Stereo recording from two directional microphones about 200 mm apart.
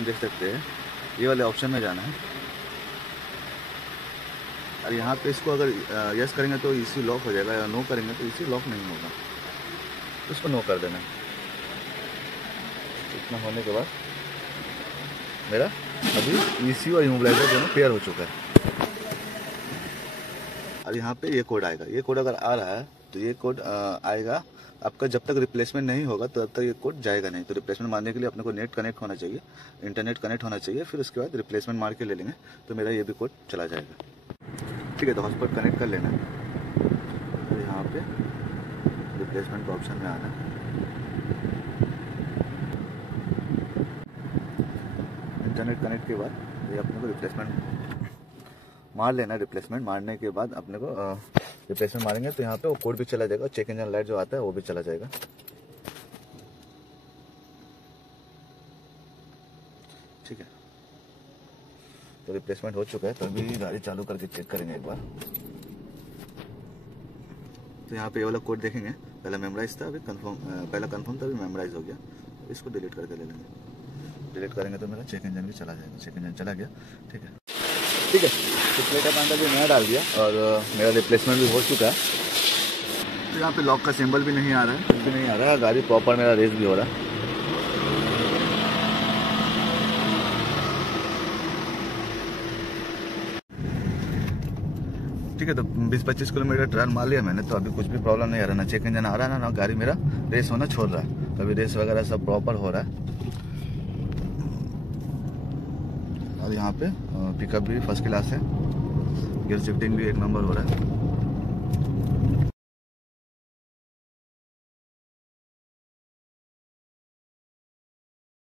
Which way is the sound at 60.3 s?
10° right (ahead or behind).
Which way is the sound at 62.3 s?
5° right (ahead or behind).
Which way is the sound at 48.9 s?
15° right (ahead or behind).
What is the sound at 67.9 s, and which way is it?
Speech, 5° right (ahead or behind).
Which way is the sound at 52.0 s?
20° left (ahead or behind).